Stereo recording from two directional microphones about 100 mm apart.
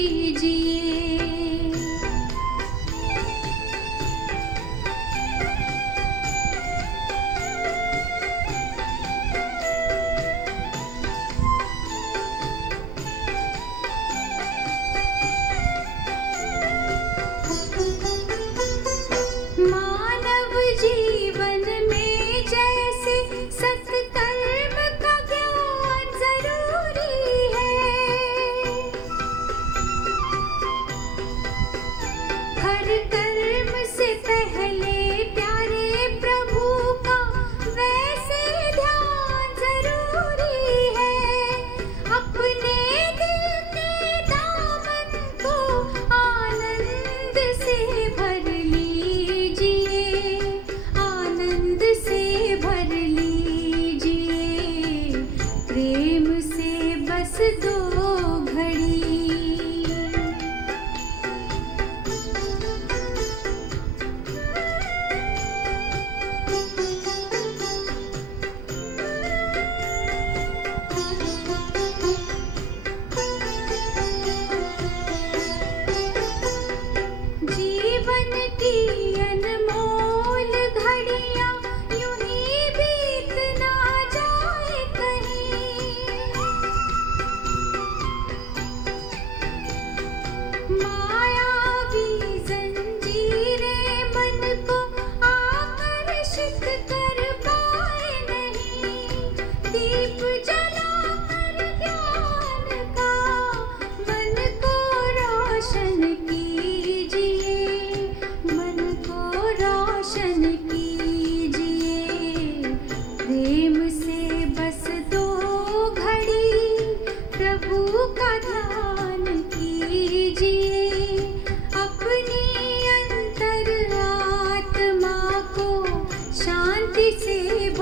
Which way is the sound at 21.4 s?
30° left (ahead or behind).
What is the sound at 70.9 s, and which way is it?
Sitar, 30° left (ahead or behind).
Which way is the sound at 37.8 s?
30° left (ahead or behind).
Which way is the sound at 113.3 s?
30° left (ahead or behind).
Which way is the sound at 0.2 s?
30° left (ahead or behind).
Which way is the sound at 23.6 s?
30° left (ahead or behind).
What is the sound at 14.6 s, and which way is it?
Music, 30° left (ahead or behind).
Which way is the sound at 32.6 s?
30° left (ahead or behind).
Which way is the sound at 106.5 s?
30° left (ahead or behind).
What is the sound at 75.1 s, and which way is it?
Music, 30° left (ahead or behind).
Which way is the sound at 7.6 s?
25° left (ahead or behind).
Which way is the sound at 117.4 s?
30° left (ahead or behind).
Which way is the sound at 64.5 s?
30° left (ahead or behind).